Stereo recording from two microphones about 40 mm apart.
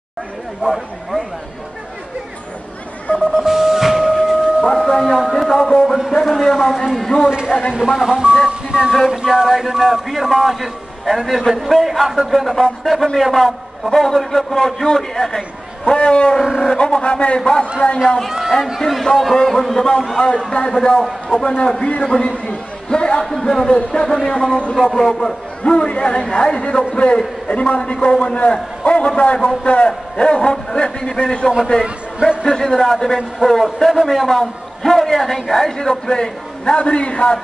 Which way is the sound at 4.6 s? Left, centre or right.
Centre.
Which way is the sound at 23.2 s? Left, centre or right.
Centre.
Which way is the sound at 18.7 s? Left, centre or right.
Centre.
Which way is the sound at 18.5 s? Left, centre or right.
Left.